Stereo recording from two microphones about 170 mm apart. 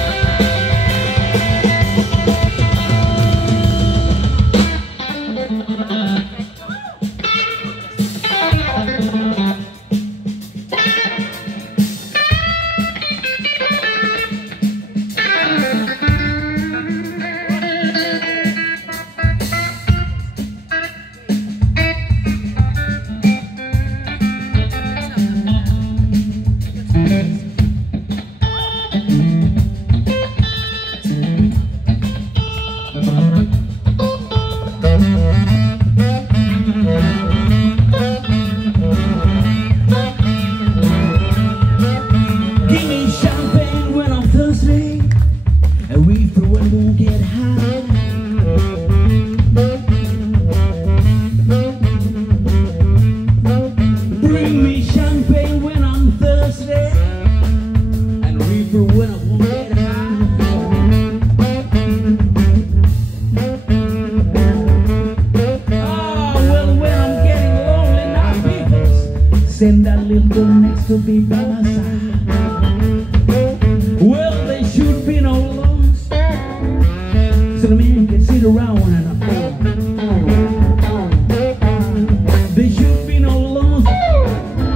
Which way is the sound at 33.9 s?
25° left (ahead or behind).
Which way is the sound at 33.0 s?
40° left (ahead or behind).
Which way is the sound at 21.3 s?
65° left (ahead or behind).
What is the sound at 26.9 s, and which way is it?
Music, 60° left (ahead or behind).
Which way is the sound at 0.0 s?
35° left (ahead or behind).